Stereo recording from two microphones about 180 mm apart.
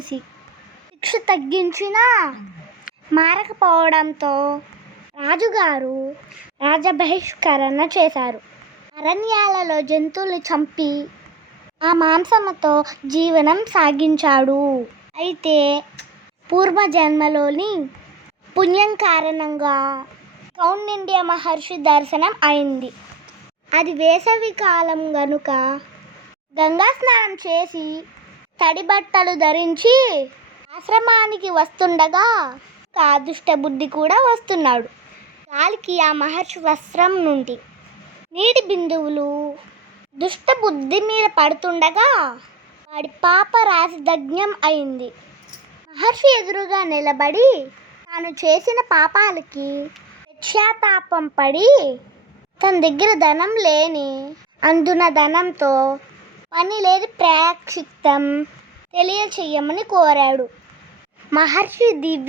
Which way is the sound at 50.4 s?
25° right (ahead or behind).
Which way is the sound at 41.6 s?
30° right (ahead or behind).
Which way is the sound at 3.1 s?
30° right (ahead or behind).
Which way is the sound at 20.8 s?
25° right (ahead or behind).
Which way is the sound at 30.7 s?
30° right (ahead or behind).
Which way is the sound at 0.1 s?
25° right (ahead or behind).